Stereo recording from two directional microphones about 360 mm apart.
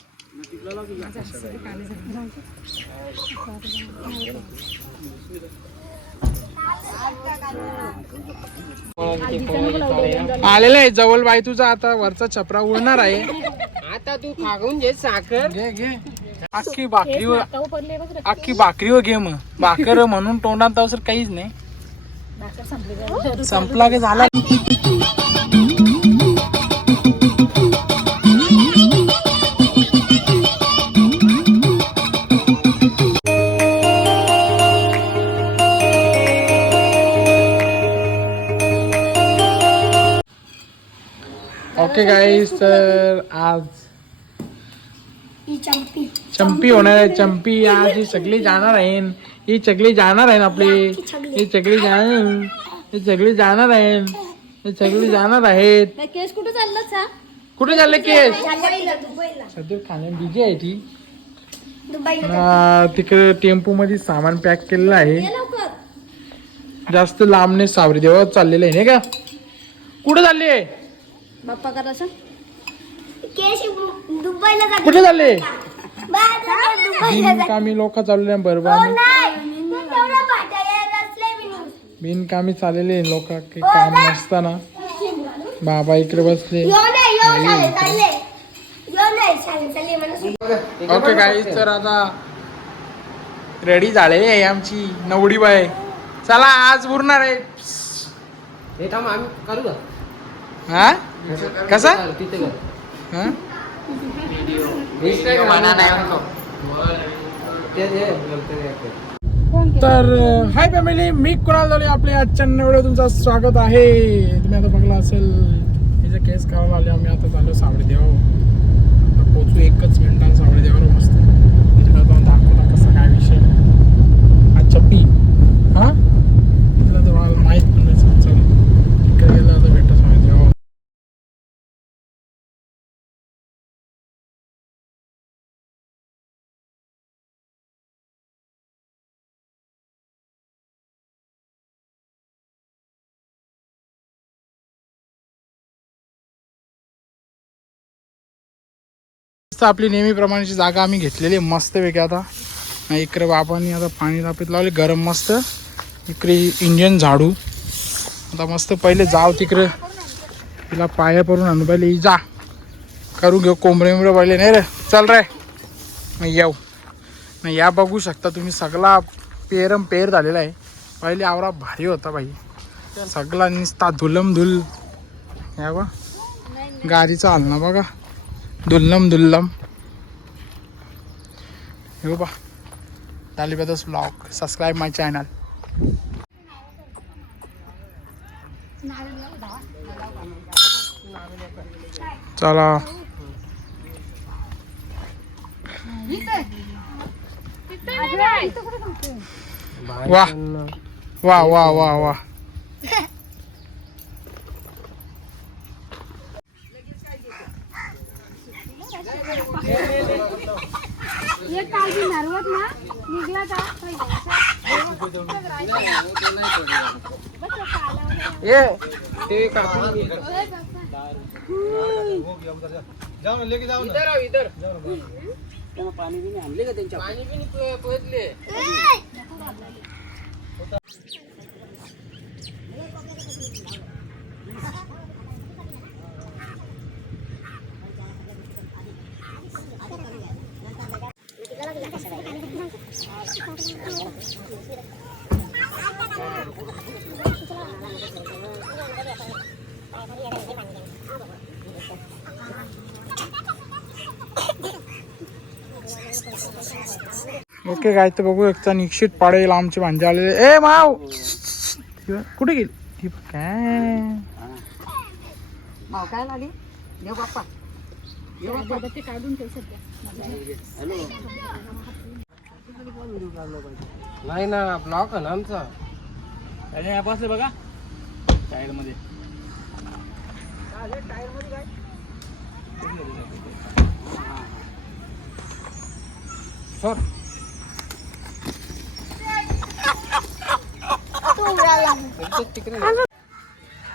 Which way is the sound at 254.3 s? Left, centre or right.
Centre.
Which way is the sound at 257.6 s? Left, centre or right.
Centre.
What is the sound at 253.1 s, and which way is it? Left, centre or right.
Vehicle, centre.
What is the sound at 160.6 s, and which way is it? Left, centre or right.
Speech, centre.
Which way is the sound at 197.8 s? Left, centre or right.
Centre.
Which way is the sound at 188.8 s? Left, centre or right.
Centre.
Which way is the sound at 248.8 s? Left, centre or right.
Centre.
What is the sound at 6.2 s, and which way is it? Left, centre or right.
Music, centre.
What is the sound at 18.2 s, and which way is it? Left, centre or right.
Speech, centre.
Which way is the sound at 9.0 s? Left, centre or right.
Centre.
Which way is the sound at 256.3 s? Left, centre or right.
Centre.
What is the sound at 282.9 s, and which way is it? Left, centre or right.
Speech, centre.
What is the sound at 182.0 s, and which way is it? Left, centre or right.
Speech, centre.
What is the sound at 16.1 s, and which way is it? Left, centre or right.
Speech, centre.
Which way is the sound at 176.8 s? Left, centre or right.
Centre.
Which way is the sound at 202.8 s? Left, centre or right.
Centre.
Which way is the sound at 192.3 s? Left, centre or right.
Centre.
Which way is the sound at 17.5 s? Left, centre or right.
Centre.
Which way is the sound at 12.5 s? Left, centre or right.
Right.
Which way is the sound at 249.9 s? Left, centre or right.
Centre.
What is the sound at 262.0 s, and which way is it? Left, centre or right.
Speech, centre.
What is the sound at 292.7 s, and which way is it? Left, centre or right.
Speech, centre.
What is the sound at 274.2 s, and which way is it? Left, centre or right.
Speech, centre.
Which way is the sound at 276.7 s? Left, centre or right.
Left.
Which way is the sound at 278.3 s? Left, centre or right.
Centre.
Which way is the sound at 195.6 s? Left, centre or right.
Centre.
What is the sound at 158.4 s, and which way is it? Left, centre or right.
Speech, centre.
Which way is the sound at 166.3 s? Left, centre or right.
Centre.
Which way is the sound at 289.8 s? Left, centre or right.
Centre.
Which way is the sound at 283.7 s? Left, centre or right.
Centre.